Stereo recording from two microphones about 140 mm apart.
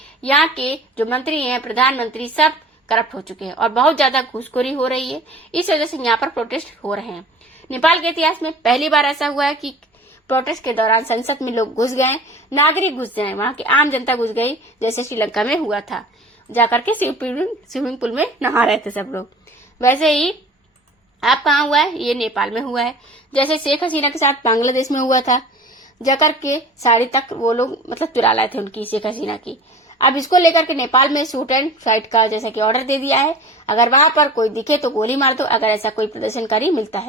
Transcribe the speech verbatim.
यहाँ के जो मंत्री हैं, प्रधानमंत्री, सब करप्ट हो चुके हैं और बहुत ज्यादा घूसखोरी हो रही है। इस वजह से यहाँ पर प्रोटेस्ट हो रहे हैं। नेपाल के इतिहास में पहली बार ऐसा हुआ है कि प्रोटेस्ट के दौरान संसद में लोग घुस गए, नागरिक घुस गए, वहां की आम जनता घुस गई, जैसे श्रीलंका में हुआ था, जाकर के स्विमिंग पूल में नहा रहे थे सब लोग। वैसे ही आप कहाँ हुआ है? ये नेपाल में हुआ है। जैसे शेख हसीना के साथ बांग्लादेश में हुआ था, जाकर के साड़ी तक वो लोग मतलब चुरा लाए थे उनकी, शेख हसीना की। अब इसको लेकर के नेपाल में शूट एंड फाइट का जैसा कि ऑर्डर दे दिया है। अगर वहां पर कोई दिखे तो गोली मार दो, अगर ऐसा कोई प्रदर्शनकारी मिलता है।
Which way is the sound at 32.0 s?
55° left (ahead or behind).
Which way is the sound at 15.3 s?
5° left (ahead or behind).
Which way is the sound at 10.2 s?
15° left (ahead or behind).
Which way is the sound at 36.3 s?
20° left (ahead or behind).